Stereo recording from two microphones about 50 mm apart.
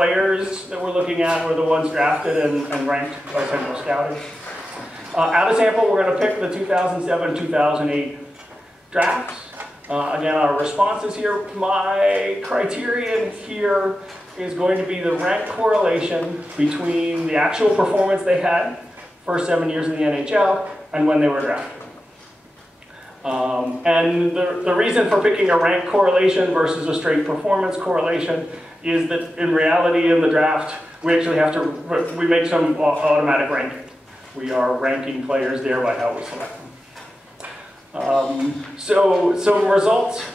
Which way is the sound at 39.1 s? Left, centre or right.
Centre.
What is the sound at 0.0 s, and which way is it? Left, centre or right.
Speech, centre.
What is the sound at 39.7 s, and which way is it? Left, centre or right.
A man's voice, centre.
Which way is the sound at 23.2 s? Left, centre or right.
Centre.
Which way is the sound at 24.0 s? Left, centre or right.
Centre.